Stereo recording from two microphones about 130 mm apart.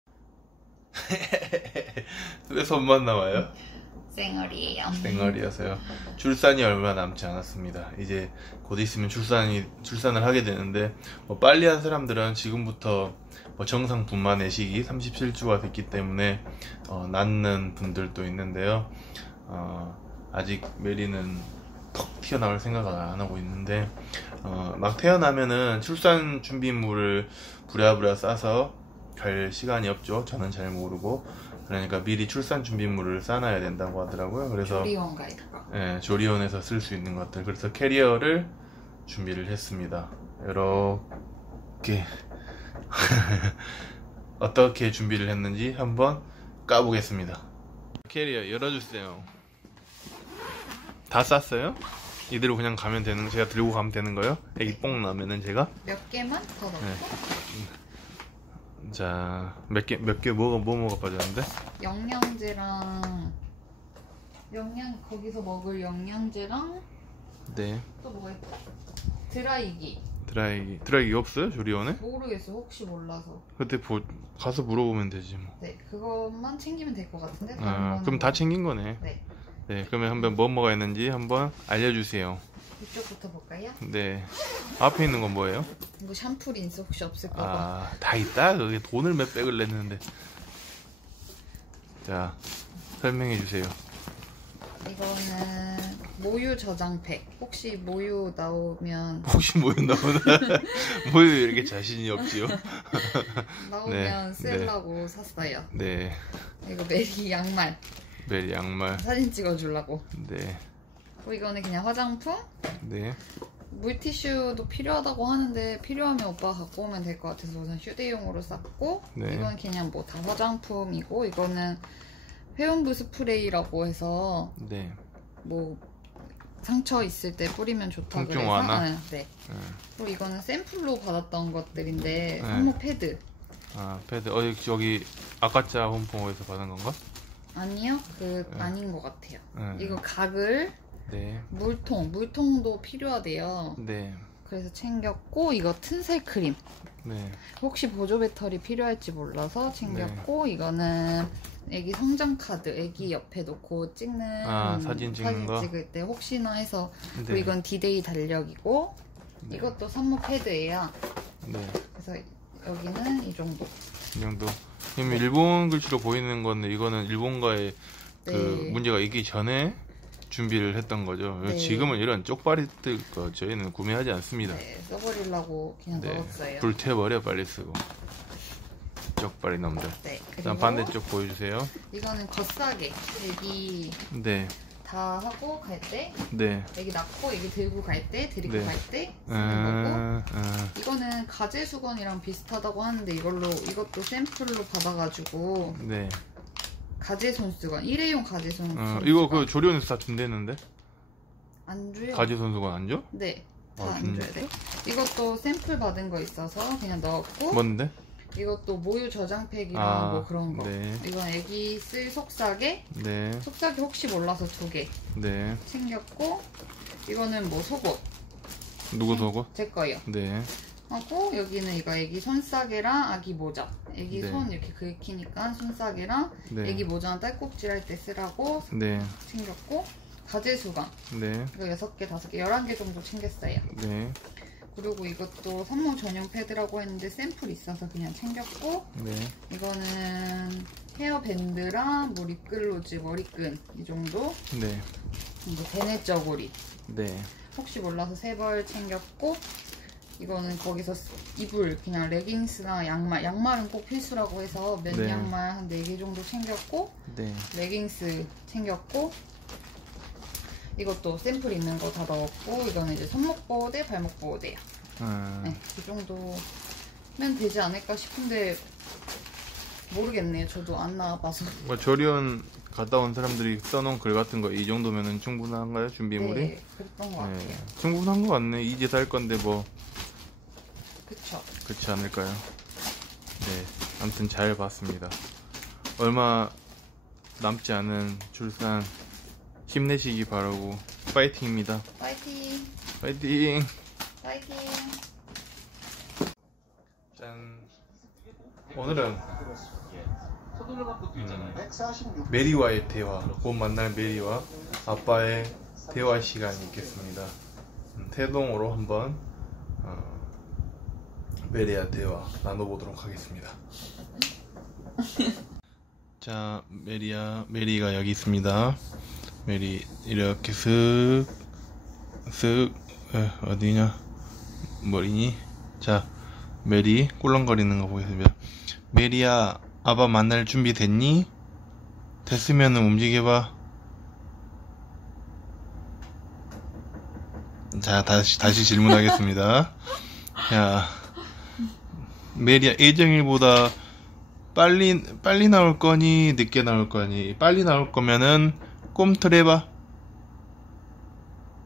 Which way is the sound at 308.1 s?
15° left (ahead or behind).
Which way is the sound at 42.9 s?
5° left (ahead or behind).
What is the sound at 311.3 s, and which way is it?
Speech, 15° left (ahead or behind).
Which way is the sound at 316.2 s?
5° right (ahead or behind).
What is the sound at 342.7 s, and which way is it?
Speech, 5° right (ahead or behind).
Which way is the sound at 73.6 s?
15° left (ahead or behind).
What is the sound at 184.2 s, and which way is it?
Speech, 15° right (ahead or behind).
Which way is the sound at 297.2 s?
5° left (ahead or behind).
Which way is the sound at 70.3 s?
15° left (ahead or behind).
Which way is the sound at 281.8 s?
15° right (ahead or behind).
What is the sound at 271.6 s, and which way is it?
Speech, 10° right (ahead or behind).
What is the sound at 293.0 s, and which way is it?
Speech, 20° right (ahead or behind).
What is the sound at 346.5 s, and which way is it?
Speech, 15° left (ahead or behind).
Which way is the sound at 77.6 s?
5° right (ahead or behind).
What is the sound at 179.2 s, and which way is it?
Speech, 15° right (ahead or behind).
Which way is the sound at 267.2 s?
90° left.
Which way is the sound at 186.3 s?
15° right (ahead or behind).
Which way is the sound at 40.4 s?
15° right (ahead or behind).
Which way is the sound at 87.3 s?
15° right (ahead or behind).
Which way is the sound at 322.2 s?
Centre (ahead or behind).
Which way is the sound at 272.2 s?
30° right (ahead or behind).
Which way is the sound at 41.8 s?
30° right (ahead or behind).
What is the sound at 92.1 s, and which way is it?
Speech, 15° right (ahead or behind).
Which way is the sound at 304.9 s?
15° left (ahead or behind).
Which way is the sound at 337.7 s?
5° right (ahead or behind).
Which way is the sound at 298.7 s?
15° left (ahead or behind).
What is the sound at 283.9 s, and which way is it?
Speech, 20° right (ahead or behind).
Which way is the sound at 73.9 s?
5° right (ahead or behind).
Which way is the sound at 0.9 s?
Centre (ahead or behind).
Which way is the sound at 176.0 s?
15° right (ahead or behind).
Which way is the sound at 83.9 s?
10° right (ahead or behind).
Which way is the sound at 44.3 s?
Centre (ahead or behind).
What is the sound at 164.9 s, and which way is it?
Speech, 15° right (ahead or behind).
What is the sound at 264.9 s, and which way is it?
Speech, 25° right (ahead or behind).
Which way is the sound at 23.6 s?
5° right (ahead or behind).